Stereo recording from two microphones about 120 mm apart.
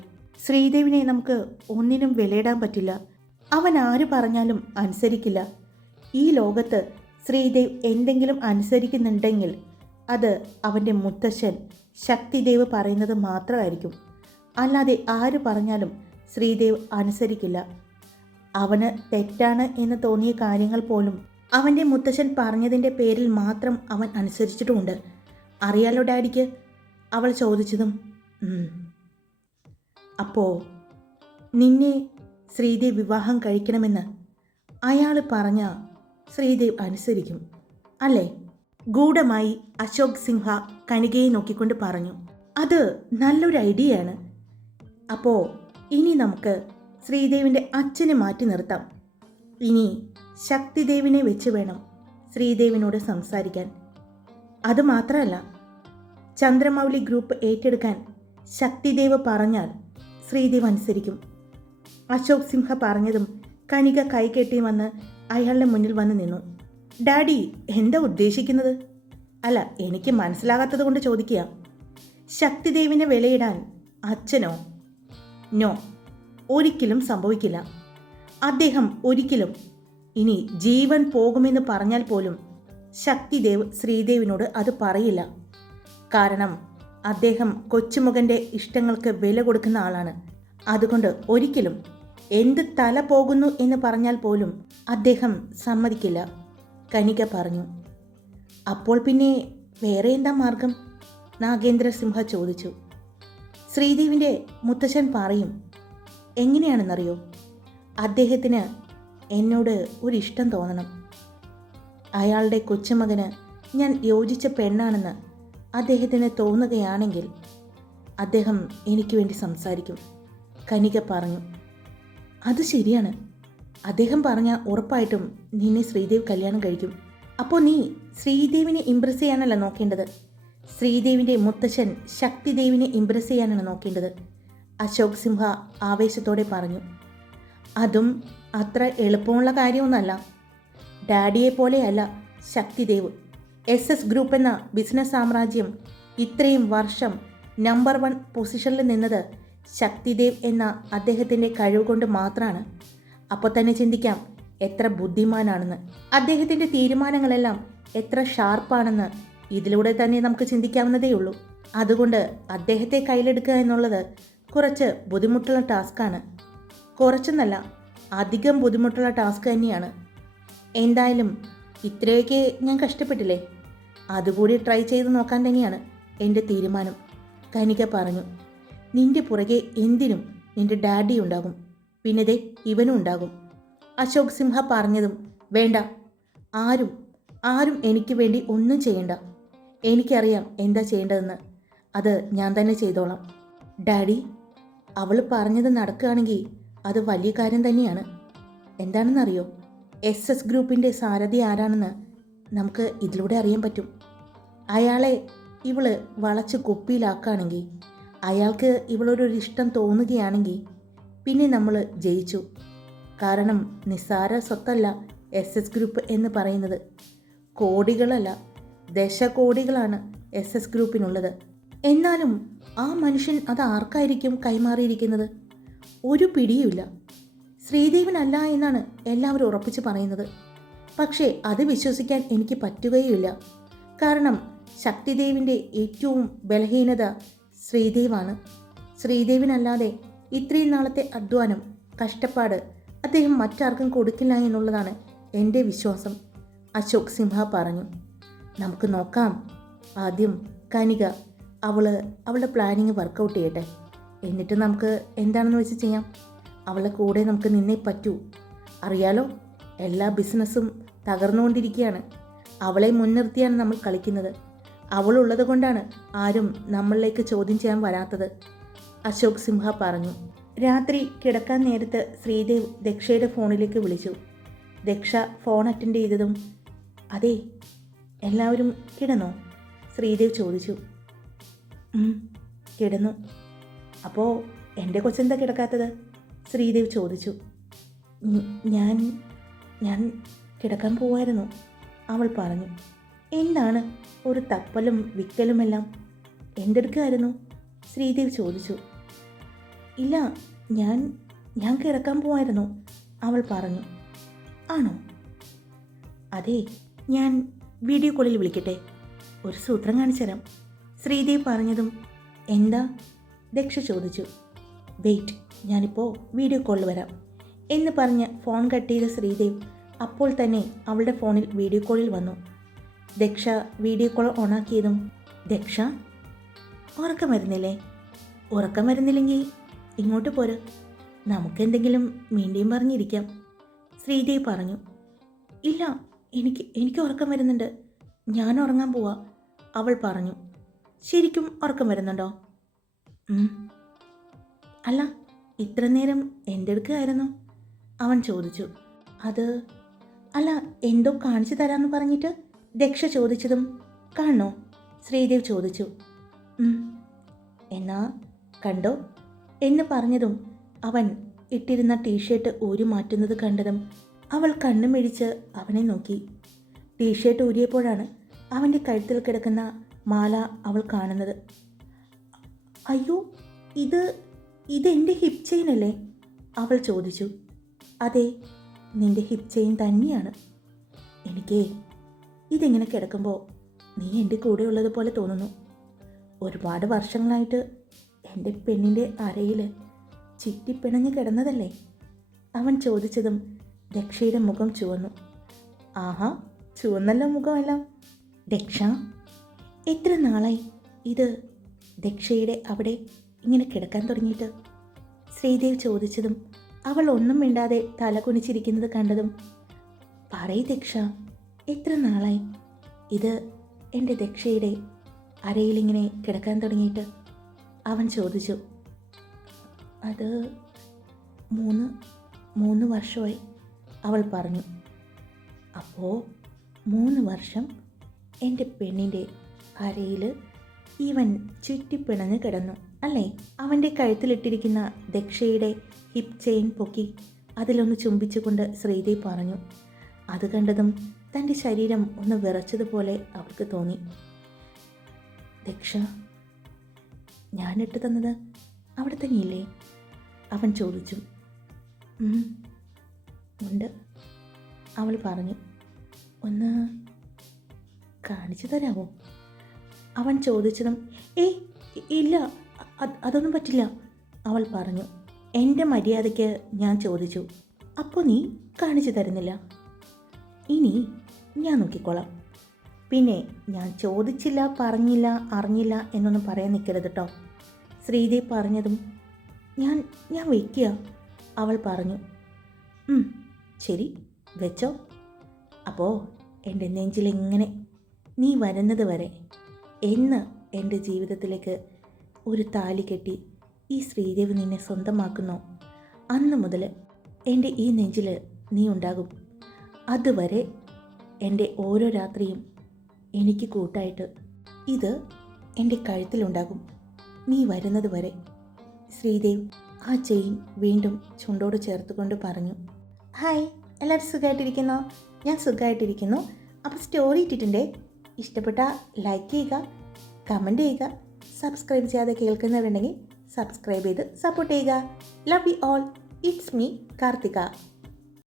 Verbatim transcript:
ശ്രീദേവിനെ നമുക്ക് ഒന്നിനും വിലയിടാൻ പറ്റില്ല. അവൻ ആര് പറഞ്ഞാലും അനുസരിക്കില്ല. ഈ ലോകത്ത് ശ്രീദേവ് എന്തെങ്കിലും അനുസരിക്കുന്നുണ്ടെങ്കിൽ അത് അവൻ്റെ മുത്തശ്ശൻ ശക്തിദേവ് പറയുന്നത് മാത്രമായിരിക്കും. അല്ലാതെ ആര് പറഞ്ഞാലും ശ്രീദേവ് അനുസരിക്കില്ല. അവന് തെറ്റാണ് എന്ന് തോന്നിയ കാര്യങ്ങൾ പോലും അവൻ്റെ മുത്തശ്ശൻ പറഞ്ഞതിൻ്റെ പേരിൽ മാത്രം അവൻ അനുസരിച്ചിട്ടുമുണ്ട്. അറിയാലോ ഡാഡിക്ക്, അവൾ ചോദിച്ചതും. അപ്പോൾ നിന്നെ ശ്രീദേവ് വിവാഹം കഴിക്കണമെന്ന് അയാൾ പറഞ്ഞ ശ്രീദേവ് അനുസരിക്കും അല്ലേ? ഗൂഢമായി അശോക് സിൻഹ കനികയെ നോക്കിക്കൊണ്ട് പറഞ്ഞു. അത് നല്ലൊരു ഐഡിയയാണ്. അപ്പോൾ ഇനി നമുക്ക് ശ്രീദേവിൻ്റെ അച്ഛനെ മാറ്റി നിർത്താം. ഇനി ശക്തിദേവിനെ വെച്ച് വേണം ശ്രീദേവിനോട് സംസാരിക്കാൻ. അതുമാത്രമല്ല, ചന്ദ്രമൗലി ഗ്രൂപ്പ് ഏറ്റെടുക്കാൻ ശക്തിദേവ് പറഞ്ഞാൽ ശ്രീദേവ് അനുസരിക്കും. അശോക് സിൻഹ പറഞ്ഞതും കനിക കൈകെട്ടി വന്ന് അയാളുടെ മുന്നിൽ വന്ന് നിന്നു. ഡാഡി എന്താ ഉദ്ദേശിക്കുന്നത്? അല്ല, എനിക്ക് മനസ്സിലാകാത്തത് കൊണ്ട് ചോദിക്കുക. ശക്തിദേവിനെ വിലയിടാൻ അച്ഛനോ? നോ, ഒരിക്കലും സംഭവിക്കില്ല. അദ്ദേഹം ഒരിക്കലും, ഇനി ജീവൻ പോകുമെന്ന് പറഞ്ഞാൽ പോലും ശക്തിദേവ് ശ്രീദേവിനോട് അത് പറയില്ല. കാരണം അദ്ദേഹം കൊച്ചുമകൻ്റെ ഇഷ്ടങ്ങൾക്ക് വില കൊടുക്കുന്ന ആളാണ്. അതുകൊണ്ട് ഒരിക്കലും എന്ത് തല പോകുന്നു എന്ന് പറഞ്ഞാൽ പോലും അദ്ദേഹം സമ്മതിക്കില്ല, കനിക പറഞ്ഞു. അപ്പോൾ പിന്നെ വേറെ എന്താ മാർഗം? നാഗേന്ദ്ര സിംഹ ചോദിച്ചു. ശ്രീദേവിൻ്റെ മുത്തശ്ശൻ പറയും. എങ്ങനെയാണെന്നറിയോ? അദ്ദേഹത്തിന് എന്നോട് ഒരിഷ്ടം തോന്നണം. അയാളുടെ കൊച്ചുമകന് ഞാൻ യോജിച്ച പെണ്ണാണെന്ന് അദ്ദേഹത്തിന് തോന്നുകയാണെങ്കിൽ അദ്ദേഹം എനിക്ക് വേണ്ടി സംസാരിക്കും, കനിക പറഞ്ഞു. അത് ശരിയാണ്. അദ്ദേഹം പറഞ്ഞാൽ ഉറപ്പായിട്ടും നിന്നെ ശ്രീദേവ് കല്യാണം കഴിക്കും. അപ്പോൾ നീ ശ്രീദേവിനെ ഇംപ്രസ് ചെയ്യാനല്ല നോക്കേണ്ടത്, ശ്രീദേവിൻ്റെ മുത്തശ്ശൻ ശക്തിദേവിനെ ഇംപ്രസ് ചെയ്യാനാണ് നോക്കേണ്ടത്, അശോക് സിൻഹ ആവേശത്തോടെ പറഞ്ഞു. അതും അത്ര എളുപ്പമുള്ള കാര്യമൊന്നുമല്ല. ഡാഡിയെ പോലെയല്ല ശക്തിദേവ്. എസ് എസ് ഗ്രൂപ്പ് എന്ന ബിസിനസ് സാമ്രാജ്യം ഇത്രയും വർഷം നമ്പർ വൺ പൊസിഷനിൽ നിന്നത് ശക്തിദേവ് എന്ന അദ്ദേഹത്തിൻ്റെ കഴിവ് കൊണ്ട് മാത്രമാണ്. അപ്പോൾ തന്നെ ചിന്തിക്കാം എത്ര ബുദ്ധിമാനാണെന്ന്. അദ്ദേഹത്തിൻ്റെ തീരുമാനങ്ങളെല്ലാം എത്ര ഷാർപ്പാണെന്ന് ഇതിലൂടെ തന്നെ നമുക്ക് ചിന്തിക്കാവുന്നതേയുള്ളൂ. അതുകൊണ്ട് അദ്ദേഹത്തെ കയ്യിലെടുക്കുക എന്നുള്ളത് കുറച്ച് ബുദ്ധിമുട്ടുള്ള ടാസ്ക്കാണ്. കുറച്ചെന്നല്ല, അധികം ബുദ്ധിമുട്ടുള്ള ടാസ്ക് തന്നെയാണ്. എന്തായാലും ഇത്രയൊക്കെ ഞാൻ കഷ്ടപ്പെട്ടില്ലേ, അതുകൂടി ട്രൈ ചെയ്ത് നോക്കാൻ തന്നെയാണ് എൻ്റെ തീരുമാനം, കനിക പറഞ്ഞു. നിന്റെ പുറകെ എന്തിനും നിന്റെ ഡാഡി ഉണ്ടാകും, പിന്നെതേ ഇവനും ഉണ്ടാകും, അശോക് സിൻഹ പറഞ്ഞതും. വേണ്ട, ആരും ആരും എനിക്ക് വേണ്ടി ഒന്നും ചെയ്യണ്ട. എനിക്കറിയാം എന്താ ചെയ്യേണ്ടതെന്ന്. അത് ഞാൻ തന്നെ ചെയ്തോളാം. ഡാഡി, അവൾ പറഞ്ഞത് നടക്കുകയാണെങ്കിൽ അത് വലിയ കാര്യം തന്നെയാണ്. എന്താണെന്നറിയോ? എസ് എസ് ഗ്രൂപ്പിൻ്റെ സാരഥി ആരാണെന്ന് നമുക്ക് ഇതിലൂടെ അറിയാൻ പറ്റും. അയാളെ ഇവള് വളച്ച് കുപ്പിയിലാക്കുകയാണെങ്കിൽ, അയാൾക്ക് ഇവളോടൊരു ഇഷ്ടം തോന്നുകയാണെങ്കിൽ പിന്നെ നമ്മൾ ജയിച്ചു. കാരണം നിസ്സാര സ്വത്തല്ല എസ് എസ് ഗ്രൂപ്പ് എന്ന് പറയുന്നത്. കോടികളല്ല, ദശകോടികളാണ് എസ് എസ് ഗ്രൂപ്പിനുള്ളത്. എന്നാലും ആ മനുഷ്യൻ അത് ആർക്കായിരിക്കും കൈമാറിയിരിക്കുന്നത്? ഒരു പിടിയുമില്ല. ശ്രീദേവനല്ല എന്നാണ് എല്ലാവരും ഉറപ്പിച്ച് പറയുന്നത്. പക്ഷേ അത് വിശ്വസിക്കാൻ എനിക്ക് പറ്റുകയുമില്ല. കാരണം ശക്തിദേവിൻ്റെ ഏറ്റവും ബലഹീനത ശ്രീദേവാണ്. ശ്രീദേവിനല്ലാതെ ഇത്രയും നാളത്തെ അധ്വാനം, കഷ്ടപ്പാട് അദ്ദേഹം മറ്റാർക്കും കൊടുക്കില്ല എന്നുള്ളതാണ് എൻ്റെ വിശ്വാസം, അശോക് സിൻഹ പറഞ്ഞു. നമുക്ക് നോക്കാം. ആദ്യം കനിക അവൾ അവളുടെ പ്ലാനിങ് വർക്കൗട്ട് ചെയ്യട്ടെ, എന്നിട്ട് നമുക്ക് എന്താണെന്ന് വെച്ച് ചെയ്യാം. അവളുടെ കൂടെ നമുക്ക് നിന്നേ പറ്റൂ. അറിയാലോ, എല്ലാ ബിസിനസ്സും തകർന്നുകൊണ്ടിരിക്കുകയാണ്. അവളെ മുൻനിർത്തിയാണ് നമ്മൾ കളിക്കുന്നത്. അവളുള്ളത് കൊണ്ടാണ് ആരും നമ്മളിലേക്ക് ചോദ്യം ചെയ്യാൻ വരാത്തത്, അശോക് സിൻഹ പറഞ്ഞു. രാത്രി കിടക്കാൻ നേരത്ത് ശ്രീദേവ് ദക്ഷയുടെ ഫോണിലേക്ക് വിളിച്ചു. ദക്ഷ ഫോൺ അറ്റൻഡ് ചെയ്തതും, അതെ എല്ലാവരും കിടന്നോ? ശ്രീദേവ് ചോദിച്ചു. കിടന്നു. അപ്പോൾ എൻ്റെ കൊച്ചെന്താ കിടക്കാത്തത്? ശ്രീദേവ് ചോദിച്ചു. ഞാൻ ഞാൻ കിടക്കാൻ പോവായിരുന്നു, അവൾ പറഞ്ഞു. എന്താണ് ഒരു തപ്പലും വിക്കലുമെല്ലാം? എന്തെടുക്കായിരുന്നു? ശ്രീദേവ് ചോദിച്ചു. ഇല്ല, ഞാൻ ഞാൻ കിടക്കാൻ പോവായിരുന്നു, അവൾ പറഞ്ഞു. ആണോ? അതെ, ഞാൻ വീഡിയോ കോളിൽ വിളിക്കട്ടെ? ഒരു സൂത്രം കാണിച്ചു തരാം, ശ്രീദേവ് പറഞ്ഞതും എന്താ ദക്ഷ ചോദിച്ചു. വെയിറ്റ്, ഞാനിപ്പോൾ വീഡിയോ കോളിൽ വരാം എന്ന് പറഞ്ഞ് ഫോൺ കട്ട് ചെയ്ത ശ്രീദേവ് അപ്പോൾ തന്നെ അവളുടെ ഫോണിൽ വീഡിയോ കോളിൽ വന്നു. ദക്ഷ വീഡിയോ കോൾ ഓണാക്കിയതും ദക്ഷ, ഉറക്കം വരുന്നില്ലേ? ഉറക്കം വരുന്നില്ലെങ്കിൽ ഇങ്ങോട്ട് പോര്, നമുക്കെന്തെങ്കിലും മീണ്ടിയും പറഞ്ഞിരിക്കാം, ശ്രീദേവ് പറഞ്ഞു. ഇല്ല, എനിക്ക് എനിക്ക് ഉറക്കം വരുന്നുണ്ട്, ഞാൻ ഉറങ്ങാൻ പോവാ, അവൾ പറഞ്ഞു. ശരിക്കും ഉറക്കം വരുന്നുണ്ടോ? അല്ല, ഇത്ര നേരം എന്തെടുക്കുകയായിരുന്നു? അവൻ ചോദിച്ചു. അത് അല്ല, എന്തോ കാണിച്ചു തരാമെന്ന് പറഞ്ഞിട്ട് ദക്ഷ ചോദിച്ചതും കാണണോ? ശ്രീദേവ് ചോദിച്ചു. എന്നാ കണ്ടോ എന്ന് പറഞ്ഞതും അവൻ ഇട്ടിരുന്ന ടീഷർട്ട് ഊരി മാറ്റുന്നത് കണ്ടതും അവൾ കണ്ണുമിഴിച്ച് അവനെ നോക്കി. ടീഷർട്ട് ഊരിയപ്പോഴാണ് അവൻ്റെ കഴുത്തിൽ കിടക്കുന്ന മാല അവൾ കാണുന്നത്. അയ്യോ, ഇത് ഇതെൻ്റെ ഹിപ്പ് ചെയിൻ അല്ലേ? അവൾ ചോദിച്ചു. അതെ, നിൻ്റെ ഹിപ്പ് ചെയിൻ തന്നെയാണ്. എനിക്ക് ഇതെങ്ങനെ കിടക്കുമ്പോൾ നീ എൻ്റെ കൂടെ ഉള്ളതുപോലെ തോന്നുന്നു. ഒരുപാട് വർഷങ്ങളായിട്ട് എൻ്റെ പെണ്ണിൻ്റെ അരയിൽ ചിറ്റിപ്പിണഞ്ഞ് കിടന്നതല്ലേ? അവൻ ചോദിച്ചതും ദക്ഷയുടെ മുഖം ചുവന്നു. ആഹാ, ചുവന്നല്ല മുഖമെല്ലാം. ദക്ഷ, എത്ര നാളായി ഇത് ദക്ഷയുടെ അവിടെ ഇങ്ങനെ കിടക്കാൻ തുടങ്ങിയിട്ട്? ശ്രീദേവ് ചോദിച്ചതും അവൾ ഒന്നും മിണ്ടാതെ തല കുനിച്ചിരിക്കുന്നത് കണ്ടതും പറയ് ദക്ഷ, എത്ര നാളായി ഇത് എൻ്റെ ദക്ഷയുടെ അരയിലിങ്ങനെ കിടക്കാൻ തുടങ്ങിയിട്ട്? അവൻ ചോദിച്ചു. അത് മൂന്ന് മൂന്ന് വർഷമായി, അവൾ പറഞ്ഞു. അപ്പോൾ മൂന്ന് വർഷം എൻ്റെ പെണ്ണിൻ്റെ അരയിൽ ഇവൻ ചുറ്റിപ്പിണഞ്ഞ് കിടന്നു അല്ലേ? അവൻ്റെ കഴുത്തിലിട്ടിരിക്കുന്ന ദക്ഷയുടെ ഹിപ്പ് ചെയിൻ പൊക്കി അതിലൊന്ന് ചുംബിച്ചുകൊണ്ട് ശ്രീദേവ് പറഞ്ഞു. അത് കണ്ടതും തൻ്റെ ശരീരം ഒന്ന് വിറച്ചതുപോലെ അവൾക്ക് തോന്നി. ദക്ഷ, ഞാനിട്ട് തന്നത് അവിടെ തന്നെയില്ലേ? അവൻ ചോദിച്ചു. ഉണ്ട്, അവൾ പറഞ്ഞു. ഒന്ന് കാണിച്ചു തരാമോ? അവൻ ചോദിച്ചതും ഏയ് ഇല്ല, അതൊന്നും പറ്റില്ല, അവൾ പറഞ്ഞു. എൻ്റെ മര്യാദയ്ക്ക് ഞാൻ ചോദിച്ചു, അപ്പോൾ നീ കാണിച്ചു തരുന്നില്ല? ഇനി ഞാൻ നോക്കിക്കോളാം. പിന്നെ ഞാൻ ചോദിച്ചില്ല, പറഞ്ഞില്ല, അറിഞ്ഞില്ല എന്നൊന്നും പറയാൻ നിൽക്കരുത് കേട്ടോ, ശ്രീദേവ് പറഞ്ഞതും ഞാൻ ഞാൻ വയ്ക്കുക, അവൾ പറഞ്ഞു. ശരി, വെച്ചോ. അപ്പോൾ എൻ്റെ നെഞ്ചിലിങ്ങനെ നീ വരുന്നത് വരെ എന്ന് എൻ്റെ ജീവിതത്തിലേക്ക് ഒരു താലി കെട്ടി ഈ ശ്രീദേവ് നിന്നെ സ്വന്തമാക്കുന്നോ അന്ന് മുതൽ എൻ്റെ ഈ നെഞ്ചിൽ നീ ഉണ്ടാകും. അതുവരെ എൻ്റെ ഓരോ രാത്രിയും എനിക്ക് കൂട്ടായിട്ട് ഇത് എൻ്റെ കഴുത്തിലുണ്ടാകും, നീ വരുന്നത് വരെ. ശ്രീദേവ് ആ ചെയിൻ വീണ്ടും ചുണ്ടോട് ചേർത്തുകൊണ്ട് പറഞ്ഞു. ഹായ്, എല്ലാവരും സുഖമായിട്ടിരിക്കുന്നോ? ഞാൻ സുഖമായിട്ടിരിക്കുന്നു. അപ്പോൾ സ്റ്റോറി ഇട്ടിട്ടുണ്ടേ, ഇഷ്ടപ്പെട്ടാൽ ലൈക്ക് ചെയ്യുക, കമൻറ്റ് ചെയ്യുക, സബ്സ്ക്രൈബ് ചെയ്യാതെ കേൾക്കുന്നവരുണ്ടെങ്കിൽ സബ്സ്ക്രൈബ് ചെയ്ത് സപ്പോർട്ട് ചെയ്യുക. Love you all. It's me Karthika.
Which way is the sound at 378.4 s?
Centre (ahead or behind).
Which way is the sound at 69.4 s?
25° right (ahead or behind).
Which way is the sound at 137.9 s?
25° right (ahead or behind).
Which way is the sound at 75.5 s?
25° right (ahead or behind).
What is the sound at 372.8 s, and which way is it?
A woman's voice, 20° right (ahead or behind).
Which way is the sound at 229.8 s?
25° right (ahead or behind).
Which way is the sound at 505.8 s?
25° right (ahead or behind).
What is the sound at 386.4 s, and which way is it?
A woman's voice, 20° right (ahead or behind).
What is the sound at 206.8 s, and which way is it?
A woman's voice, 30° right (ahead or behind).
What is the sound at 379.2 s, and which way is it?
A woman's voice, 20° right (ahead or behind).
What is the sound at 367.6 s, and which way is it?
A woman's voice, 25° right (ahead or behind).